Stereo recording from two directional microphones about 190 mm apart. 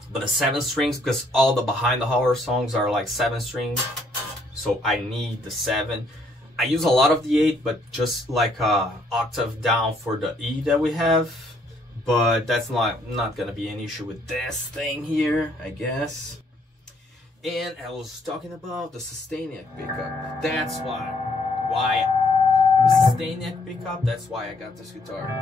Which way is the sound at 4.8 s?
Centre (ahead or behind).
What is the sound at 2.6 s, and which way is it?
Speech, centre (ahead or behind).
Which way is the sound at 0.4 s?
Centre (ahead or behind).